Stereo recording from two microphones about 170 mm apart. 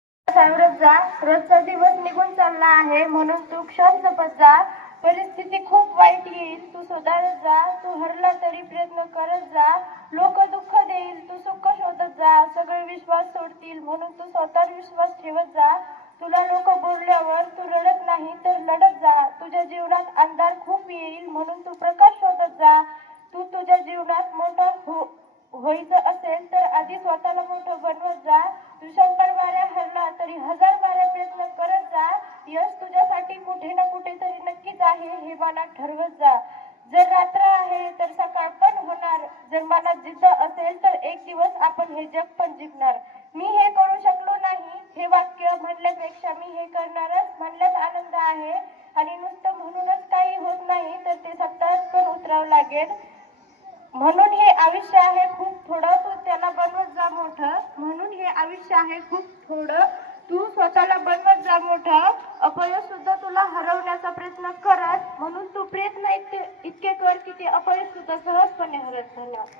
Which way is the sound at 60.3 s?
80° right.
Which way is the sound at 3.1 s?
40° right (ahead or behind).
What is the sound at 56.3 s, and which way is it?
A woman's voice, 40° right (ahead or behind).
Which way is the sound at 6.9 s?
40° right (ahead or behind).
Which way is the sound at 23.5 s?
35° right (ahead or behind).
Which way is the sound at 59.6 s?
90° right.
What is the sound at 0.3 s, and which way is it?
A woman's voice, 70° right (ahead or behind).